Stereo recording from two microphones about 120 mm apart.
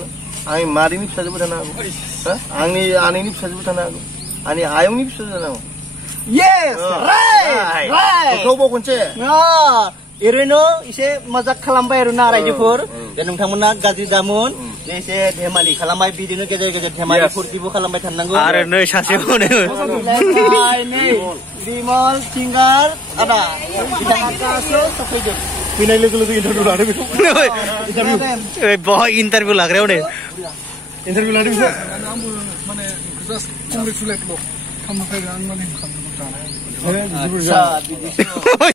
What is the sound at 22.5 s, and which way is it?
Speech, 50° right (ahead or behind).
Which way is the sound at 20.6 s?
50° right (ahead or behind).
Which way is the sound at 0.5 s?
10° right (ahead or behind).